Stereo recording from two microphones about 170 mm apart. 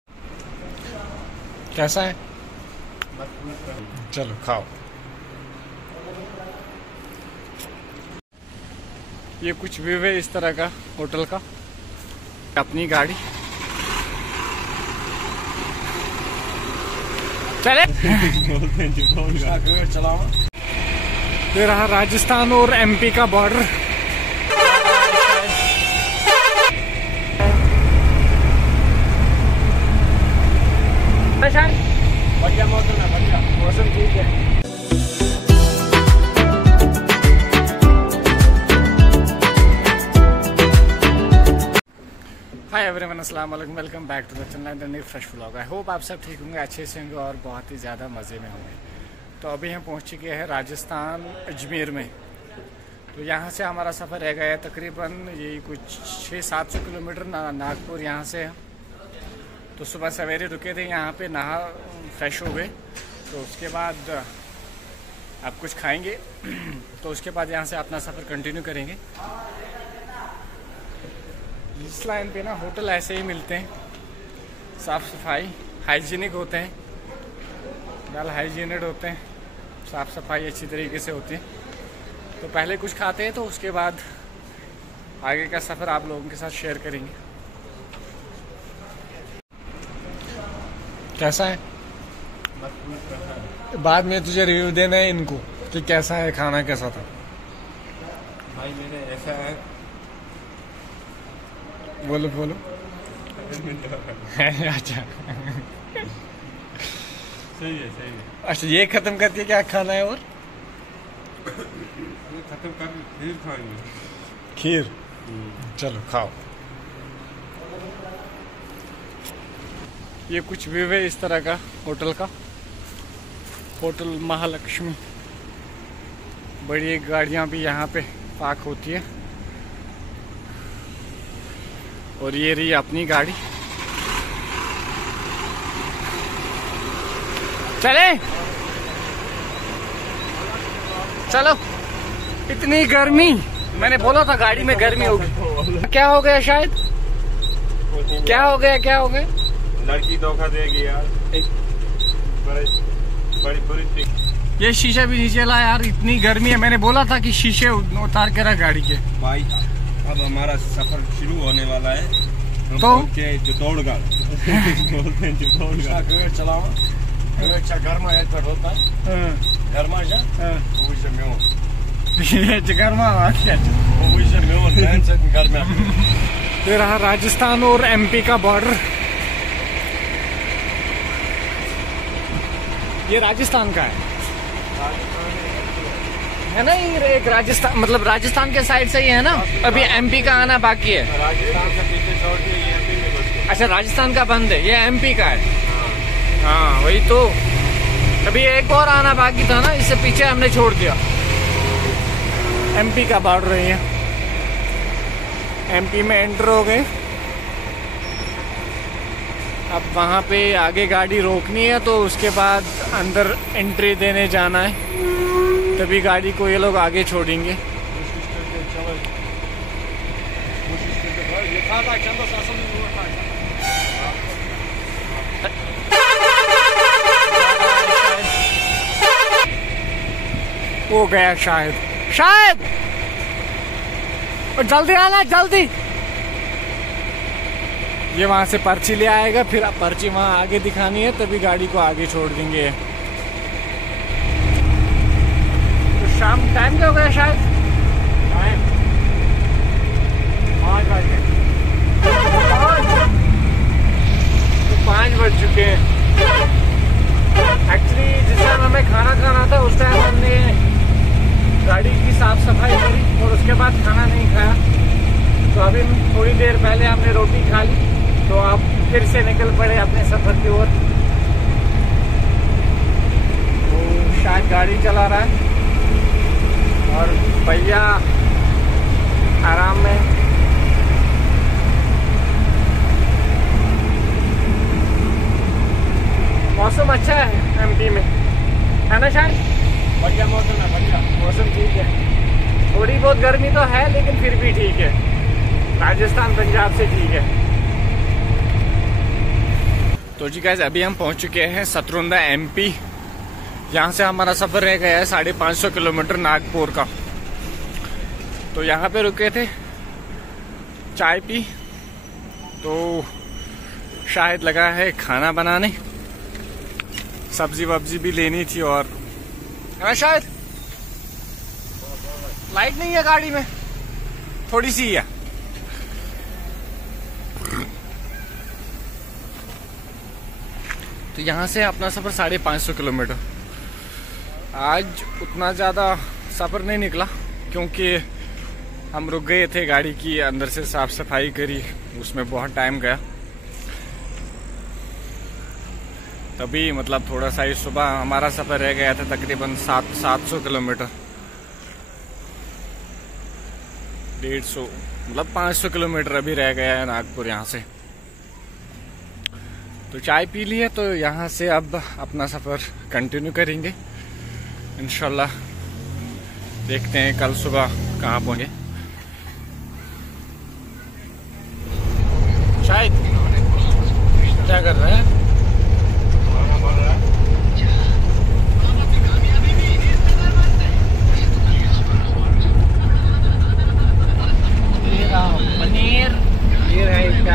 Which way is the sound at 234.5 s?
15° right (ahead or behind).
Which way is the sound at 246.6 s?
Centre (ahead or behind).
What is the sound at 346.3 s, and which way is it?
Speech, 5° left (ahead or behind).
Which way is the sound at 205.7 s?
20° right (ahead or behind).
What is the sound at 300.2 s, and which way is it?
Speech, centre (ahead or behind).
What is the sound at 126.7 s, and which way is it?
Speech, centre (ahead or behind).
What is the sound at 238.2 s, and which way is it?
Speech, 15° right (ahead or behind).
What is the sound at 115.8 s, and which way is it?
Speech, 10° right (ahead or behind).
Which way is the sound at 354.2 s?
5° left (ahead or behind).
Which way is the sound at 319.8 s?
5° right (ahead or behind).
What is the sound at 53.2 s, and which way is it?
Speech, centre (ahead or behind).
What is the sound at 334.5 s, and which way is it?
Speech, 10° left (ahead or behind).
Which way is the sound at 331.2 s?
15° left (ahead or behind).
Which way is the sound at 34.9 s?
Centre (ahead or behind).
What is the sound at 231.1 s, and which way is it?
Speech, 5° right (ahead or behind).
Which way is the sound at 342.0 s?
10° left (ahead or behind).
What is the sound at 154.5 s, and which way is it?
Speech, 5° left (ahead or behind).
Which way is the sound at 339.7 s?
Centre (ahead or behind).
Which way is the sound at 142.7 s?
10° left (ahead or behind).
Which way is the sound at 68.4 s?
Centre (ahead or behind).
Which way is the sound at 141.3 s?
5° right (ahead or behind).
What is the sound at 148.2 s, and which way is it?
Speech, 10° left (ahead or behind).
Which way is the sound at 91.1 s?
20° left (ahead or behind).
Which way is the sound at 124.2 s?
Centre (ahead or behind).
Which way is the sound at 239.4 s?
30° right (ahead or behind).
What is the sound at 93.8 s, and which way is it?
A man's voice, 35° left (ahead or behind).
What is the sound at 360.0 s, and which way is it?
Speech, 5° left (ahead or behind).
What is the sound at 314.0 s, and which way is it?
Speech, 10° left (ahead or behind).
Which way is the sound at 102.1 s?
15° left (ahead or behind).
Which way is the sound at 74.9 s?
Centre (ahead or behind).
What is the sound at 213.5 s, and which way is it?
Speech, 5° right (ahead or behind).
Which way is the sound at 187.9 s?
Centre (ahead or behind).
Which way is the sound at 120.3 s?
5° right (ahead or behind).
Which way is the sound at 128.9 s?
20° left (ahead or behind).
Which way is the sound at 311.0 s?
10° left (ahead or behind).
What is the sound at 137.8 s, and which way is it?
Speech, 5° left (ahead or behind).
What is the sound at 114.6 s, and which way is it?
Speech, 30° left (ahead or behind).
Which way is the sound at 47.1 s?
15° right (ahead or behind).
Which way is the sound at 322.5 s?
10° right (ahead or behind).